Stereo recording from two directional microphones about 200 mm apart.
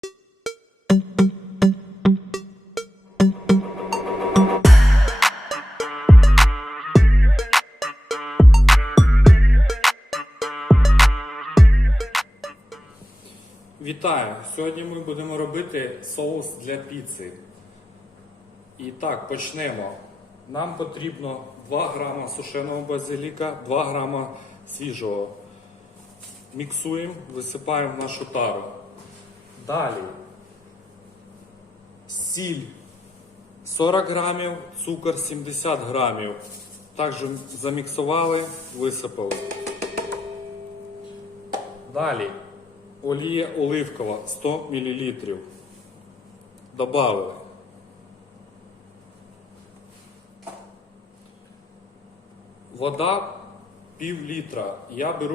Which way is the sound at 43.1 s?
25° left (ahead or behind).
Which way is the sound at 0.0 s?
Centre (ahead or behind).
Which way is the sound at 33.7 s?
20° left (ahead or behind).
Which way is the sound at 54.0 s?
40° left (ahead or behind).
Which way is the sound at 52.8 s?
30° left (ahead or behind).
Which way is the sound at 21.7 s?
50° left (ahead or behind).